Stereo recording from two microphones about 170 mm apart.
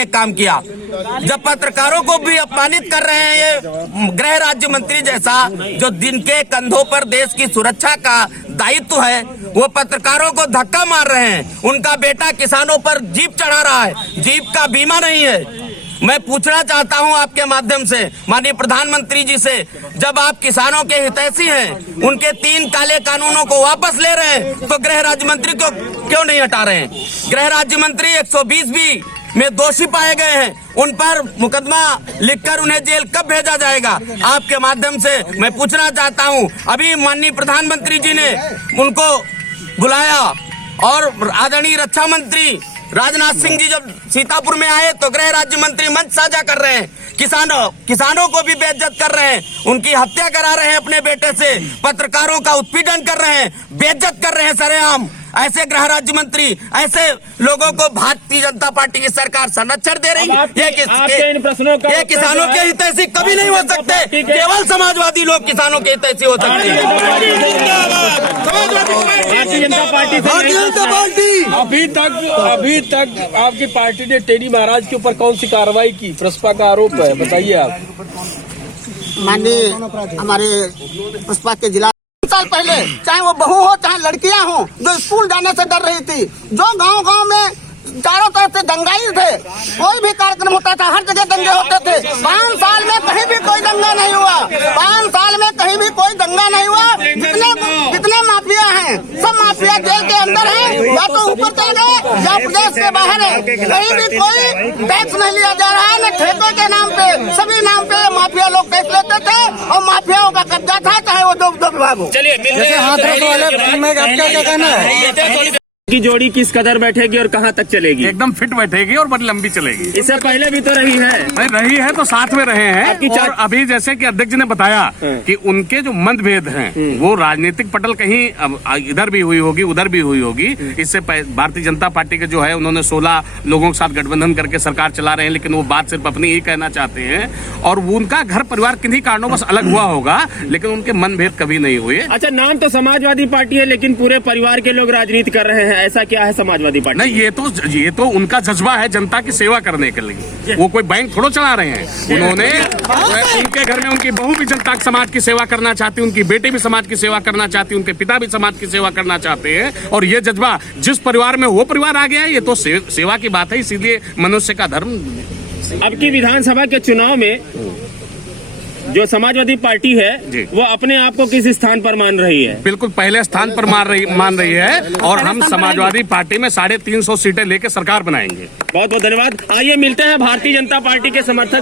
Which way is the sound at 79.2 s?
10° left (ahead or behind).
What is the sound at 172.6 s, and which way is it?
Speech, centre (ahead or behind).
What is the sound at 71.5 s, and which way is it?
A man's voice, 50° right (ahead or behind).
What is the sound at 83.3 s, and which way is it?
Speech, 15° left (ahead or behind).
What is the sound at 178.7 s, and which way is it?
A man's voice, 55° right (ahead or behind).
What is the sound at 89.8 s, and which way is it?
Speech, 20° left (ahead or behind).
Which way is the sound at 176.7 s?
90° left.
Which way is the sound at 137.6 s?
Centre (ahead or behind).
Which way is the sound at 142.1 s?
50° right (ahead or behind).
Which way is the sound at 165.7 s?
55° right (ahead or behind).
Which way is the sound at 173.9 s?
85° left.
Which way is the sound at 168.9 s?
60° right (ahead or behind).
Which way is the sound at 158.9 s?
5° right (ahead or behind).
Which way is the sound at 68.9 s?
65° left (ahead or behind).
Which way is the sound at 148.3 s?
Centre (ahead or behind).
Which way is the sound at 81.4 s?
20° left (ahead or behind).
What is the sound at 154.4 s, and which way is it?
Speech, centre (ahead or behind).